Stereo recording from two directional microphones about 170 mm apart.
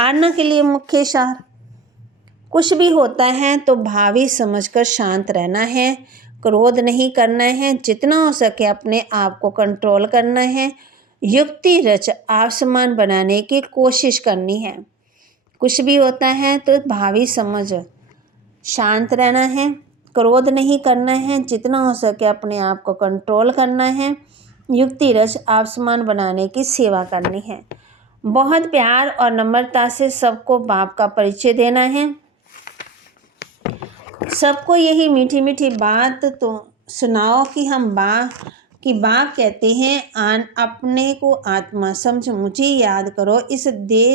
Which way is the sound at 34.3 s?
35° right (ahead or behind).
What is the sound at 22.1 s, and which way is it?
A woman's voice, 35° right (ahead or behind).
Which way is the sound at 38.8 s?
80° right.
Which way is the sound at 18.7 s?
45° right (ahead or behind).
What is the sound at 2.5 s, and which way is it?
A woman's voice, 25° right (ahead or behind).